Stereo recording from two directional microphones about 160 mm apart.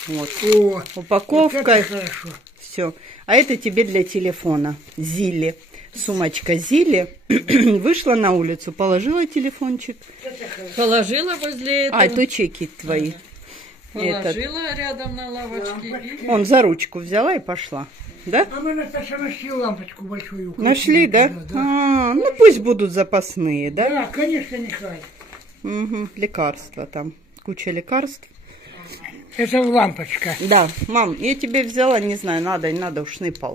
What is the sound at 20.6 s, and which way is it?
Speech, 60° right (ahead or behind).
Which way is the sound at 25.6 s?
50° right (ahead or behind).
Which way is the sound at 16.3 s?
35° right (ahead or behind).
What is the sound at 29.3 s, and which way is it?
Speech, 5° left (ahead or behind).